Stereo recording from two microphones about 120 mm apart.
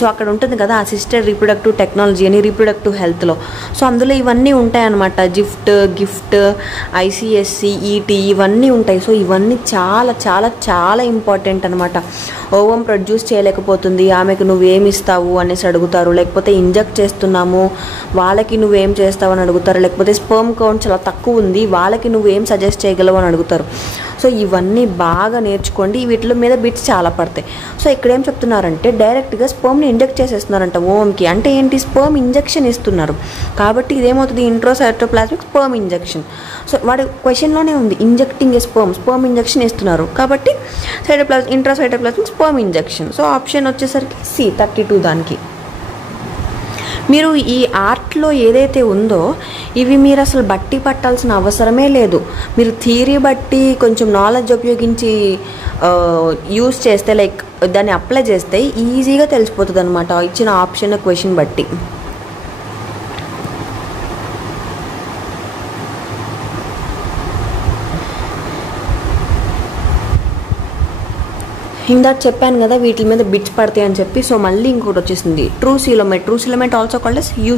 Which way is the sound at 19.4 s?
10° left (ahead or behind).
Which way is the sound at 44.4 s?
25° left (ahead or behind).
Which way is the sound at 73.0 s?
30° left (ahead or behind).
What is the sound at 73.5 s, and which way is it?
A woman's voice, 10° left (ahead or behind).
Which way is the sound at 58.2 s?
10° left (ahead or behind).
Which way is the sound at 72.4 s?
50° left (ahead or behind).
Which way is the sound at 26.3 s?
15° left (ahead or behind).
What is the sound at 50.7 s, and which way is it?
A woman's voice, 15° left (ahead or behind).